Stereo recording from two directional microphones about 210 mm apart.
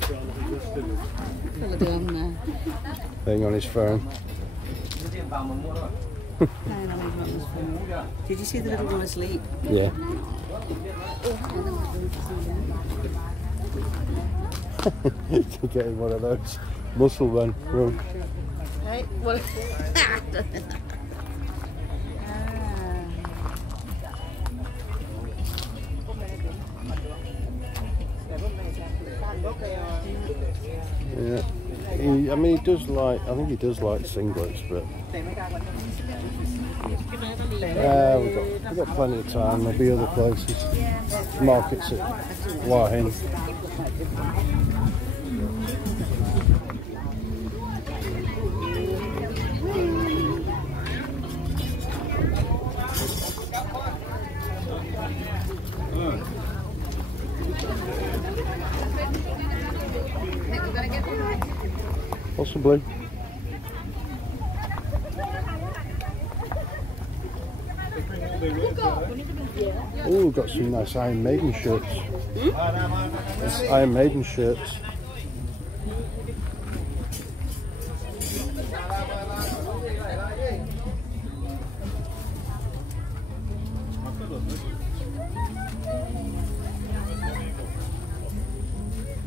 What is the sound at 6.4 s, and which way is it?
Speech, 5° right (ahead or behind).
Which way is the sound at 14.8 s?
Centre (ahead or behind).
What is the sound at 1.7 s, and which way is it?
Speech, 50° right (ahead or behind).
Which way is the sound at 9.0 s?
30° left (ahead or behind).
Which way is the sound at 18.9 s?
25° left (ahead or behind).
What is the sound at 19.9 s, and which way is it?
Speech, 40° left (ahead or behind).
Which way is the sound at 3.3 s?
Centre (ahead or behind).